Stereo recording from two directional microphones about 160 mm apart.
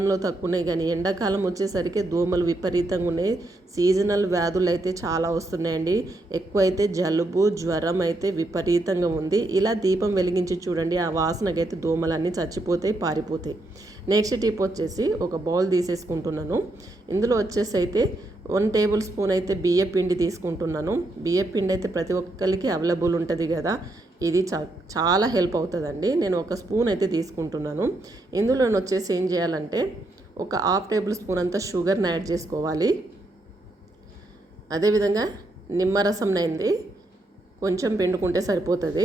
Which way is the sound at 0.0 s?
20° right (ahead or behind).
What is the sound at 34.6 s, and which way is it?
A woman's voice, 20° right (ahead or behind).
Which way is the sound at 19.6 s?
20° right (ahead or behind).